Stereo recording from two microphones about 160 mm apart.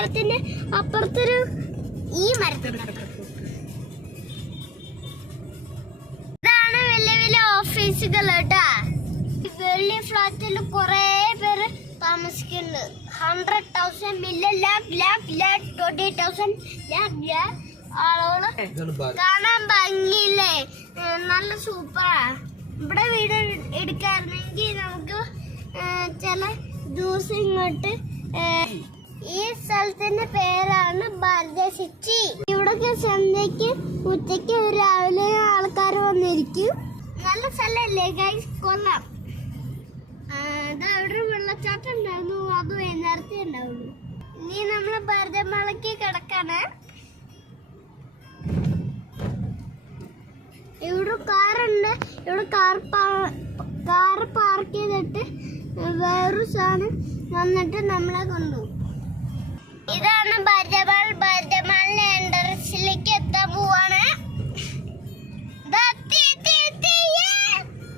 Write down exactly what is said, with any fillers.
മരത്തിന്റെ അപ്പുറത്തൊരു ഈ മരത്തിന്റെ ഇതാണ് വലിയ വലിയ ഓഫീസുകൾ കേട്ടാ. വലിയ ഫ്ലാറ്റിൽ കുറെ പേര് താമസിക്കുന്നുണ്ട്. Hundred thousand million lakh lakh lakh twenty thousand lakh lakh ആളുകള് കാണാൻ ഭംഗിയില്ലേ, നല്ല സൂപ്പറാ. ഇവിടെ വീട് എടുക്കാറുണ്ടെങ്കിൽ നമുക്ക് ചില ജ്യൂസ് ഇങ്ങോട്ട്. ഈ സ്ഥലത്തിന്റെ പേരാണ് ഭാരത സിറ്റി. ഇവിടൊക്കെ സന്ധ്യക്ക് ഉച്ചയ്ക്ക് രാവിലെ ആൾക്കാർ വന്നിരിക്കും. നല്ല സ്ഥലല്ലേ ഗൈസ്, കൊള്ളാം. അവിടെ വെള്ളച്ചാട്ടം ഉണ്ടായിരുന്നു, അത് വൈകുന്നേരത്തെ ഉണ്ടാവുള്ളൂ. ഇനി നമ്മള് ഭാരതമാളയ്ക്ക് കിടക്കാണ്. ഇവിടെ കാറുണ്ട്. ഇവിടെ കാർ കാർ പാർക്ക് ചെയ്തിട്ട് വേറൊരു സാധനം വന്നിട്ട് നമ്മളെ കൊണ്ടുപോകും. ഇതാണ് ഭാരതമാൾ. ഭാരതമാളിന്റെ എൻട്രൻസിലേക്ക് എത്താൻ പോവാണ്.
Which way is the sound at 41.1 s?
55° right (ahead or behind).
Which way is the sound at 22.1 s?
20° left (ahead or behind).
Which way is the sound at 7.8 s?
30° right (ahead or behind).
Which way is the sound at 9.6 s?
30° left (ahead or behind).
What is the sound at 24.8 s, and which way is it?
A child's voice, 5° left (ahead or behind).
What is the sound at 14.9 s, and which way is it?
A child's voice, 15° left (ahead or behind).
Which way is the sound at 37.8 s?
55° right (ahead or behind).